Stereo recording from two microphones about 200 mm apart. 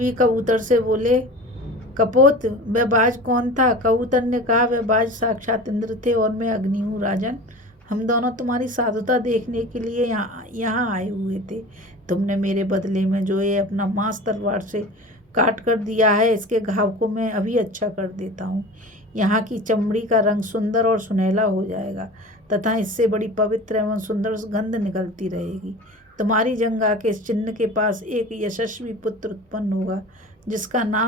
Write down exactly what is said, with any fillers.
भी कबूतर से बोले, कपोत वह बाज कौन था? कबूतर ने कहा, वह बाज साक्षात इंद्र थे और मैं अग्नि हूँ राजन। हम दोनों तुम्हारी साधुता देखने के लिए यहाँ यहाँ आए हुए थे। तुमने मेरे बदले में जो ये अपना मांस तलवार से काट कर दिया है, इसके घाव को मैं अभी अच्छा कर देता हूँ। यहाँ की चमड़ी का रंग सुंदर और सुनहला हो जाएगा तथा इससे बड़ी पवित्र एवं सुंदर गंध निकलती रहेगी। तुम्हारी जंघा के चिन्ह के पास एक यशस्वी पुत्र उत्पन्न होगा जिसका नाम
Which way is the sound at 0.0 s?
40° right (ahead or behind).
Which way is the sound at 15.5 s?
40° right (ahead or behind).